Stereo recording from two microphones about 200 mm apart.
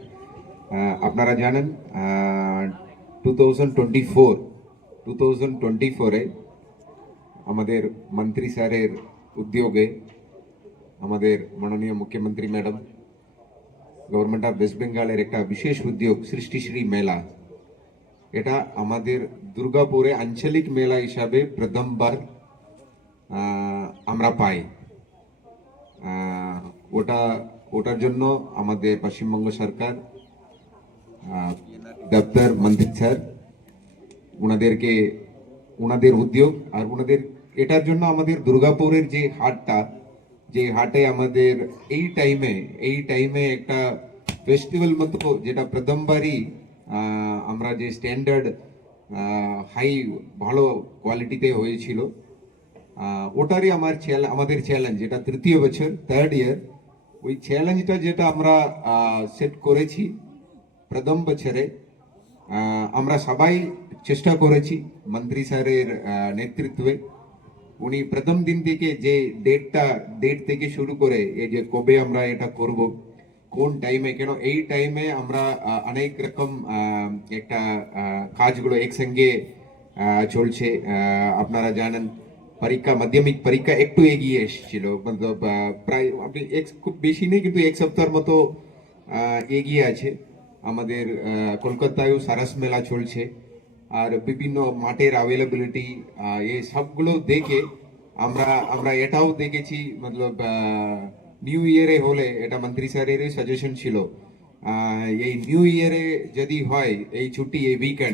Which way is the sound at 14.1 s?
55° right (ahead or behind).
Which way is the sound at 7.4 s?
55° right (ahead or behind).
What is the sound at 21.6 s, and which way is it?
A man's voice, 55° right (ahead or behind).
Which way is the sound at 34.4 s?
55° right (ahead or behind).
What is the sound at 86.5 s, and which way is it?
A man's voice, 55° right (ahead or behind).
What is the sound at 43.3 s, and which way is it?
Speech, 55° right (ahead or behind).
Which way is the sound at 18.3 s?
55° right (ahead or behind).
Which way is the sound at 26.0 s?
55° right (ahead or behind).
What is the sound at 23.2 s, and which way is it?
A man's voice, 55° right (ahead or behind).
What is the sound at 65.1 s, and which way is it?
Speech, 55° right (ahead or behind).